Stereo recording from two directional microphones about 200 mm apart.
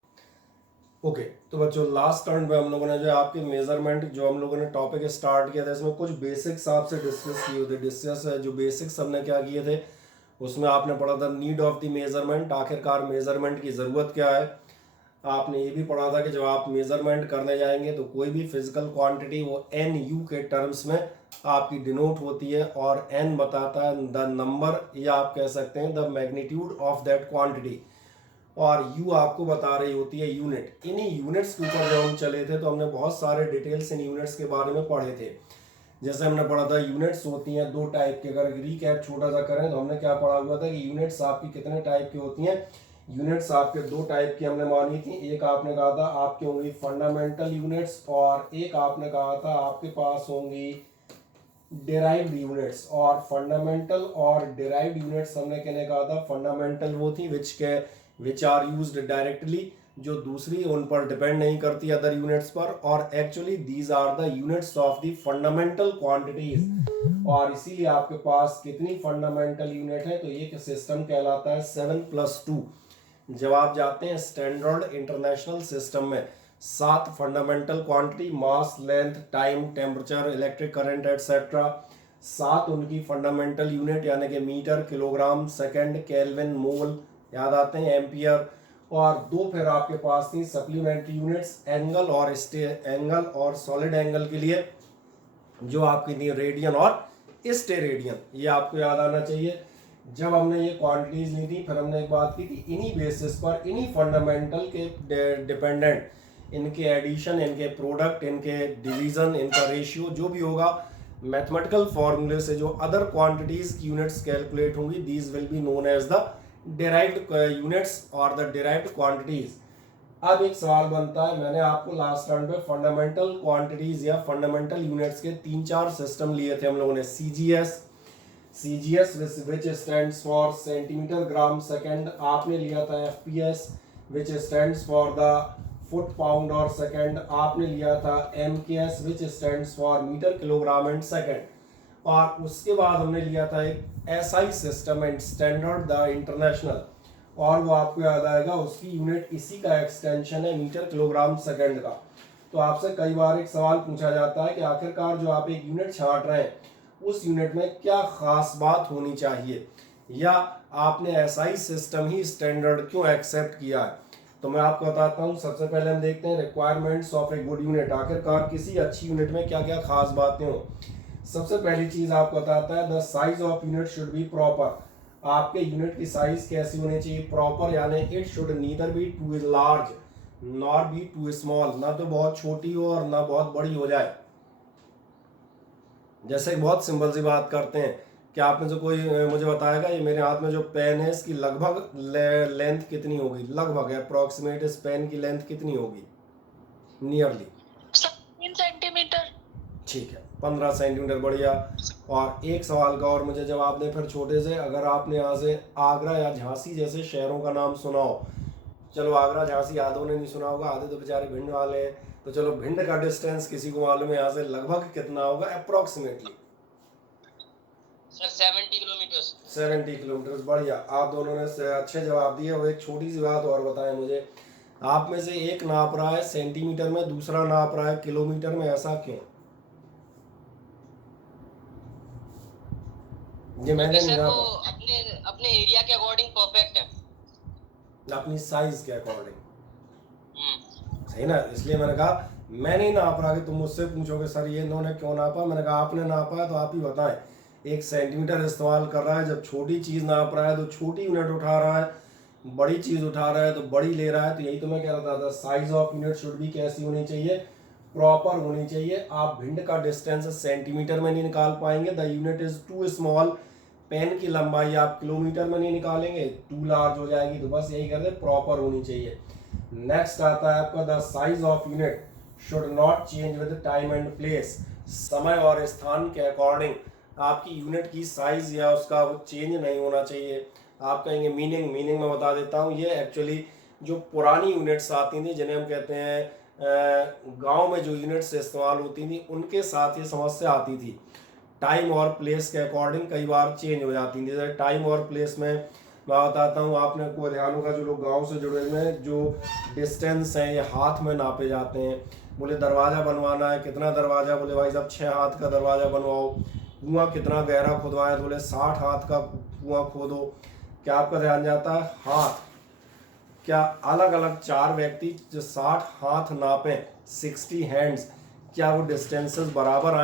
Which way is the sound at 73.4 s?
15° right (ahead or behind).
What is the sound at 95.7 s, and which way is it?
A man's voice, 15° right (ahead or behind).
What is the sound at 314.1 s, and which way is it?
A man's voice, 10° right (ahead or behind).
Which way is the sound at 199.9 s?
10° right (ahead or behind).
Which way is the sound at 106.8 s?
15° right (ahead or behind).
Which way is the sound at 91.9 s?
25° right (ahead or behind).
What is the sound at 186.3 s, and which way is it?
Speech, 10° right (ahead or behind).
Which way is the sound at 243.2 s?
15° right (ahead or behind).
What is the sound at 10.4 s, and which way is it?
A man's voice, 15° right (ahead or behind).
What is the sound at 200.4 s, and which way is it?
Speech, 15° right (ahead or behind).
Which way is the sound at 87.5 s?
15° right (ahead or behind).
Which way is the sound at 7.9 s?
15° right (ahead or behind).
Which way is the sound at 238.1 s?
20° right (ahead or behind).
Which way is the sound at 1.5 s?
25° right (ahead or behind).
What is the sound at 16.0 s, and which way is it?
A man's voice, 20° right (ahead or behind).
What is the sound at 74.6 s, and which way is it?
Speech, 15° right (ahead or behind).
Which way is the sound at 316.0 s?
15° right (ahead or behind).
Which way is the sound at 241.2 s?
15° right (ahead or behind).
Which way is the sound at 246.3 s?
15° right (ahead or behind).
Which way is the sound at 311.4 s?
15° right (ahead or behind).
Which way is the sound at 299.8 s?
15° right (ahead or behind).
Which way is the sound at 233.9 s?
45° right (ahead or behind).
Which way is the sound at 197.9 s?
45° right (ahead or behind).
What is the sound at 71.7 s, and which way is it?
Speech, 15° right (ahead or behind).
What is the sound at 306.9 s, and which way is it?
A man's voice, 15° right (ahead or behind).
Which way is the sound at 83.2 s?
20° right (ahead or behind).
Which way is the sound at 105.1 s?
30° right (ahead or behind).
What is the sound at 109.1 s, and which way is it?
A man's voice, 15° right (ahead or behind).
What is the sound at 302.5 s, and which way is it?
A man's voice, 15° right (ahead or behind).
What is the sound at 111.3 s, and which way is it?
A man's voice, 5° right (ahead or behind).